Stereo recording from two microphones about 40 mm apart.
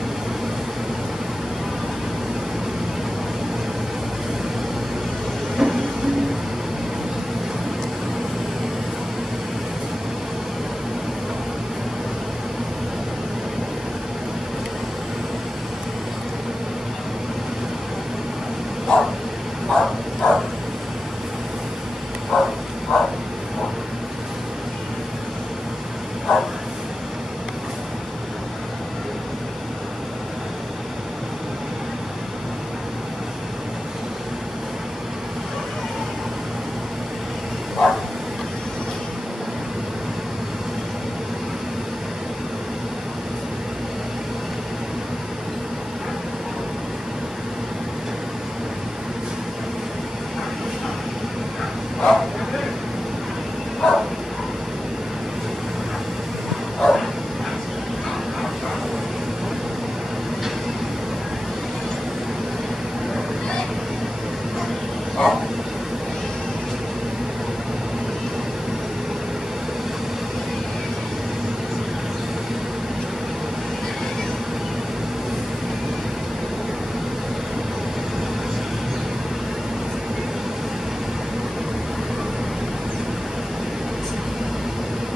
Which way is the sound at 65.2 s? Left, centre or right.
Centre.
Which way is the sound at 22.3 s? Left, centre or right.
Centre.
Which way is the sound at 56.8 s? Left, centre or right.
Centre.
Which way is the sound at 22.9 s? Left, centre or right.
Centre.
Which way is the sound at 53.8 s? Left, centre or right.
Centre.